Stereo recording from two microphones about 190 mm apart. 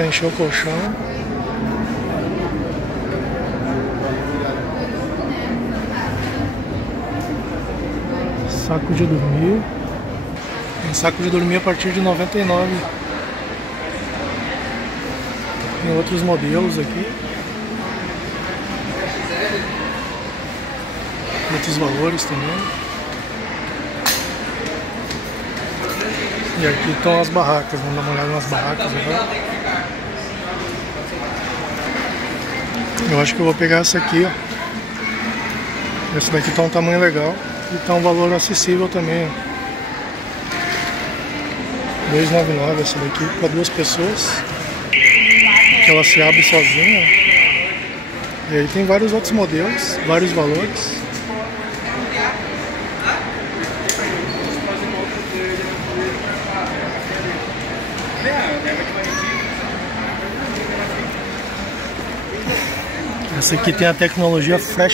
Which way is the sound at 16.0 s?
10° right (ahead or behind).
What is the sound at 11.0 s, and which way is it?
Speech, 5° right (ahead or behind).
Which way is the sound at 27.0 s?
15° right (ahead or behind).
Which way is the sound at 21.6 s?
5° right (ahead or behind).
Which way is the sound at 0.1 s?
5° right (ahead or behind).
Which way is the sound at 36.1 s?
5° right (ahead or behind).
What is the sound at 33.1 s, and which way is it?
Speech, centre (ahead or behind).